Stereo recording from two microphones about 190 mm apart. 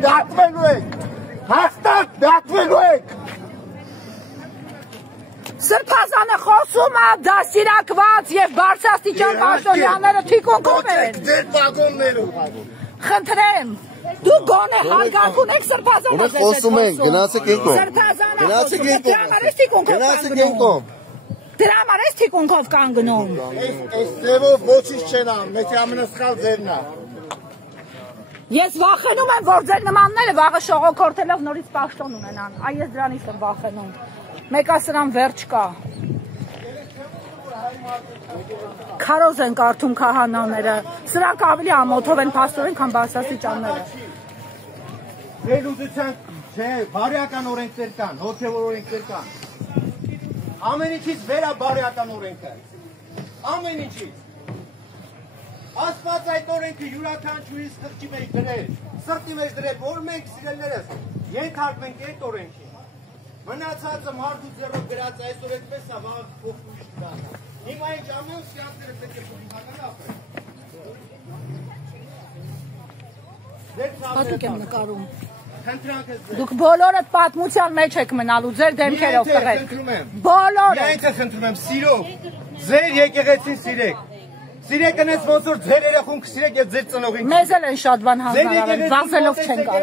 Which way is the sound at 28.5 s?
30° right (ahead or behind).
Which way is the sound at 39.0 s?
15° right (ahead or behind).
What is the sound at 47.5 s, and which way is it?
Speech, centre (ahead or behind).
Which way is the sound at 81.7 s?
55° right (ahead or behind).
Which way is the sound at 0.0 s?
10° left (ahead or behind).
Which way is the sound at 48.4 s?
15° right (ahead or behind).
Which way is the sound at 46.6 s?
20° left (ahead or behind).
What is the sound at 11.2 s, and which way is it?
Speech, 55° left (ahead or behind).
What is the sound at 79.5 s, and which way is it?
Speech, 65° right (ahead or behind).